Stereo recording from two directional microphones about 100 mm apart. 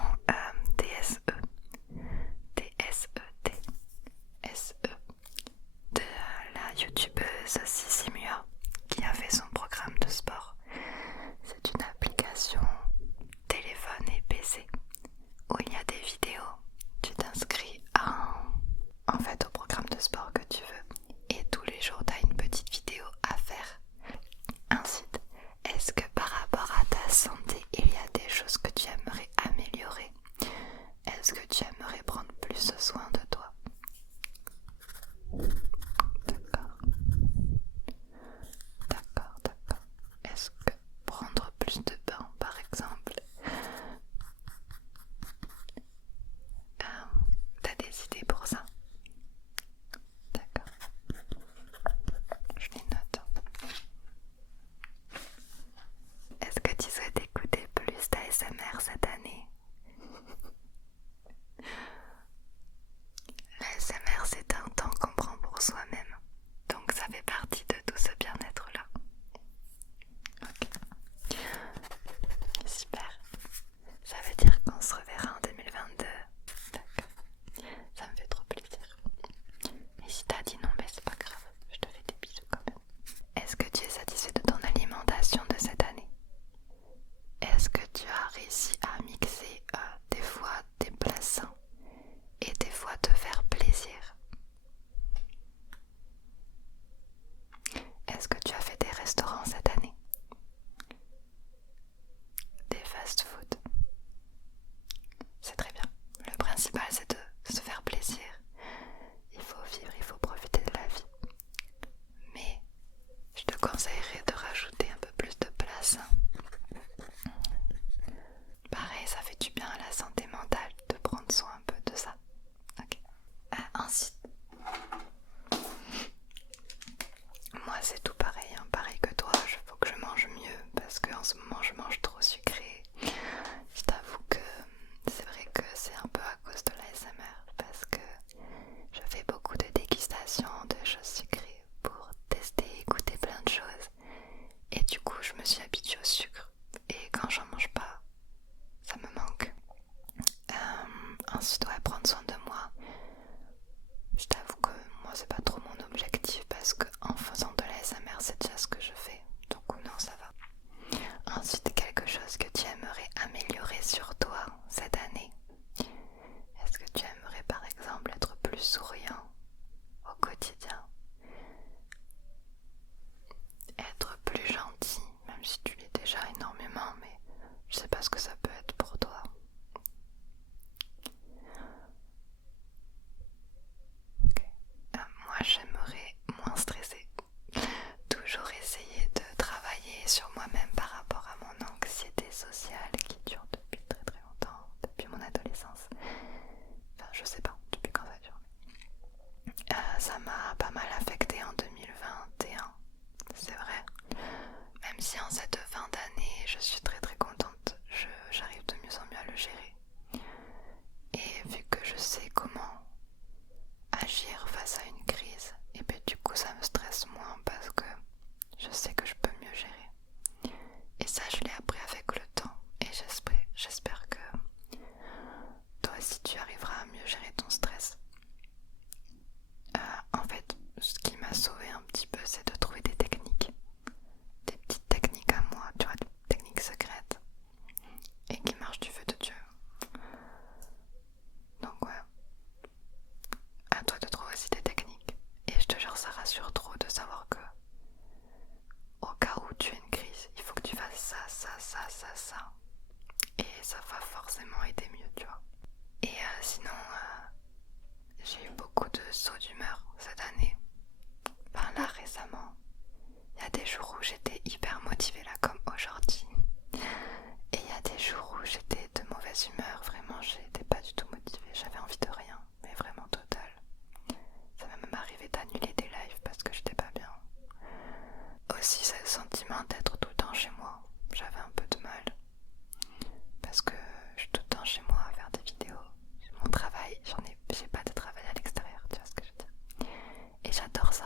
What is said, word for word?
euh, T S E, T S E T, S E, de la youtubeuse Sissimua qui a fait son programme de sport. C'est une application téléphone et P C où il y a des vidéos. Tu t'inscris à en fait au programme de sport que tu veux et tous les jours tu as une petite vidéo à faire. Ensuite, est-ce que par rapport à ta santé il y a des choses que tu aimerais améliorer? Est-ce que tu aimerais prendre plus soin de toi? D'accord. D'accord, d'accord. Est-ce que prendre plus de bain par exemple? euh, T'as des idées pour ça? D'accord. Je les note. Est-ce que tu souhaites écouter plus d'A S M R cette année? L'A S M R, c'est un temps qu'on prend pour soi-même. Donc ça fait partie de tout ce bien-être-là. Ok. Super. Ça veut dire qu'on se reverra en deux mille vingt-deux. D'accord. Ça me fait trop plaisir. Et si t'as dit non, ben c'est pas grave. Je te fais des bisous quand même. Est-ce que tu es satisfait de ton alimentation de cette année? Est-ce que tu as réussi à mixer euh, des fois des plats sains et des fois te faire plaisir? Est-ce que tu as fait des restaurants cette année? Des fast-food? C'est très bien. Le principal c'est de se faire plaisir. Il faut vivre, il faut profiter de la vie. Mais je te conseillerais de rajouter un peu plus de plats sains. Pareil, ça fait du bien à la santé mentale de prendre soin un peu de ça. Ok. Euh, ensuite, moi c'est tout pareil, hein. Pareil que toi, il faut que je mange mieux parce qu'en ce moment je mange trop sucré. Je t'avoue que c'est vrai que c'est un peu à cause de l'A S M R parce que je fais beaucoup de dégustations de choses sucrées pour tester et goûter plein de choses. Et du coup, je me suis habituée au sucre. Et quand j'en mange pas, ça me manque. Euh, ensuite, ouais, prendre soin de moi. Je t'avoue que moi, c'est pas trop mon objectif parce qu'en faisant de l'A S M R, c'est déjà ce que je fais. Donc, non, ça va. Ensuite, quelque chose que tu aimerais améliorer sur toi cette année. Est-ce que tu aimerais, par exemple, être plus souriant au quotidien? Être plus gentil, même si tu l'es déjà énormément, mais je sais pas ce que ça peut être pour toi. Okay. Euh, moi j'aimerais moins stresser. Toujours essayer de travailler sur moi-même par rapport à mon anxiété sociale qui dure depuis très très longtemps, depuis mon adolescence. Enfin je sais pas depuis quand ça dure. Euh, ça m'a pas mal affectée en deux mille vingt et un. C'est vrai, même si en cette fin d'année je suis très très contente, je, j'arrive de mieux en mieux à le gérer. Et vu que je sais comment agir face à une crise, et bien du coup ça me stresse moins parce que je sais que je peux mieux gérer. Et ça je l'ai appris avec le temps et j'espère, j'espère que toi aussi tu arriveras à mieux gérer ton stress. Euh, en fait, ce qui m'a sauvé un petit peu, c'est de trouver des techniques, des petites techniques à moi, tu vois, des techniques secrètes et qui marchent du feu de Dieu. Donc ouais, à toi de trouver aussi des techniques. Et je te jure, ça rassure trop de savoir que au cas où tu as une crise, il faut que tu fasses ça, ça, ça, ça, ça. Et ça va forcément aider mieux, tu vois. Et euh, sinon, euh, j'ai eu beaucoup de sauts d'humeur cette année. Enfin là récemment, il y a des jours où j'étais hyper motivée là comme aujourd'hui. Et il y a des jours où j'étais de mauvaise humeur, vraiment j'étais pas du tout motivée, j'avais envie de rien, mais vraiment total. Ça m'a même arrivé d'annuler des lives parce que j'étais pas bien. Aussi c'est le sentiment d'être tout le temps chez moi, j'avais un peu de mal. Parce que je suis tout le temps chez moi à faire des vidéos. Mon travail, j'en ai, j'ai pas de travail à l'extérieur, tu vois ce que je veux dire. Et j'adore ça.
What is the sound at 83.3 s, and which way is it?
Whispering, 15° left (ahead or behind).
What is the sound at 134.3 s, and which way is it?
Whispering, 35° right (ahead or behind).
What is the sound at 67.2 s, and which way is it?
Whispering, 5° left (ahead or behind).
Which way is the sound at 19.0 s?
25° left (ahead or behind).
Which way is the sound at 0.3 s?
15° left (ahead or behind).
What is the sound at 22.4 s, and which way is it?
Whispering, 5° left (ahead or behind).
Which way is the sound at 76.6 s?
Centre (ahead or behind).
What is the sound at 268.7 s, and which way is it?
Whispering, 25° left (ahead or behind).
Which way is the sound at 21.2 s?
Centre (ahead or behind).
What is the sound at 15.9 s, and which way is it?
Whispering, 15° right (ahead or behind).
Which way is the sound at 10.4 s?
15° right (ahead or behind).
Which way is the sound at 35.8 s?
20° right (ahead or behind).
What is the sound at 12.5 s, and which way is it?
Whispering, 10° right (ahead or behind).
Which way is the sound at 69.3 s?
5° left (ahead or behind).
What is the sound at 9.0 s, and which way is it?
Whispering, centre (ahead or behind).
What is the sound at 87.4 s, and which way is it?
Whispering, 20° right (ahead or behind).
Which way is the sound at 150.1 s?
40° right (ahead or behind).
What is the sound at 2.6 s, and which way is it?
Whispering, 15° right (ahead or behind).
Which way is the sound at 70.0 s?
5° left (ahead or behind).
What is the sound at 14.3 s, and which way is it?
Whispering, 15° left (ahead or behind).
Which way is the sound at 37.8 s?
20° right (ahead or behind).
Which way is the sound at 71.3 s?
Centre (ahead or behind).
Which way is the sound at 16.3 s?
Centre (ahead or behind).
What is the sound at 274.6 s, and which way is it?
Whispering, 20° left (ahead or behind).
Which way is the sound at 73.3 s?
15° left (ahead or behind).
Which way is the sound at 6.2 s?
20° left (ahead or behind).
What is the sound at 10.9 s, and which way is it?
Whispering, 30° right (ahead or behind).